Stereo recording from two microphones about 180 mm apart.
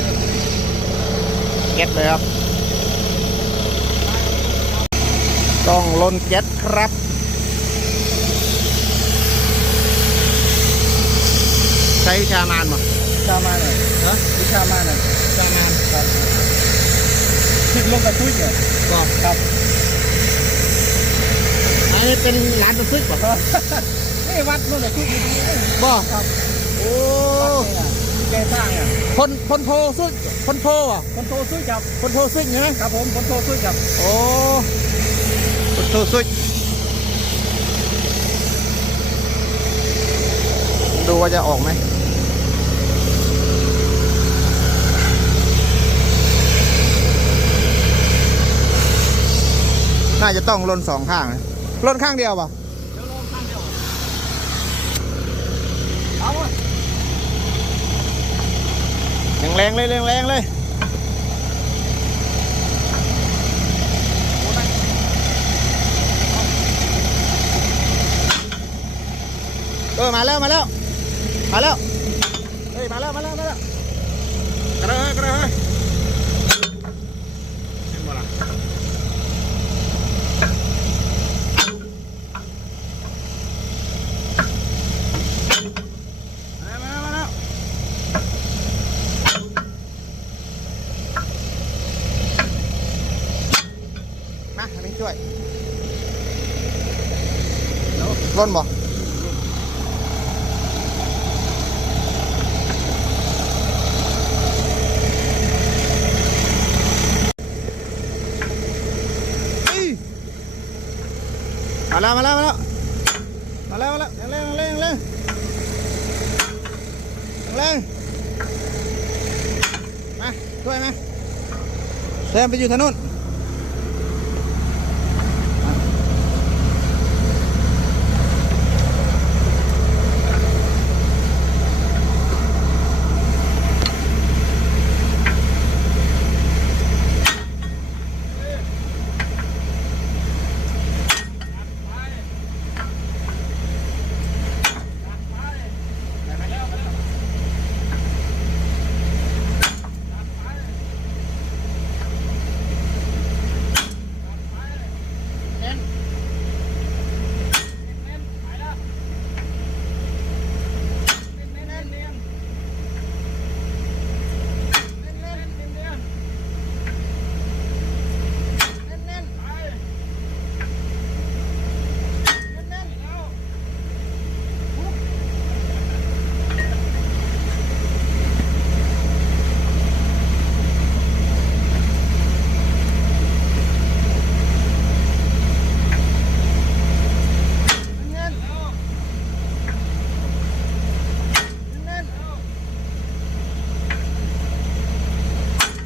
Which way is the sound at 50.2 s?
20° right (ahead or behind).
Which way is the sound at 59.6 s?
Centre (ahead or behind).